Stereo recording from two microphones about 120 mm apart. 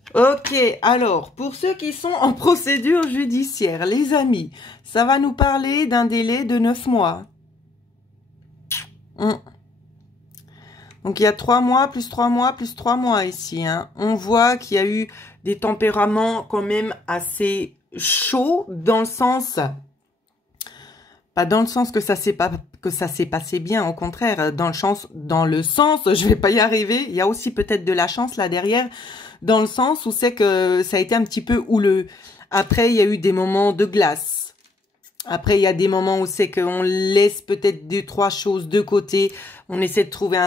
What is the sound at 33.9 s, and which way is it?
Speech, 30° left (ahead or behind).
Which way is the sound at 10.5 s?
30° left (ahead or behind).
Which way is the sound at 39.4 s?
15° left (ahead or behind).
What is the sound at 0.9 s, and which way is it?
Speech, 60° left (ahead or behind).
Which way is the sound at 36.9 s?
35° left (ahead or behind).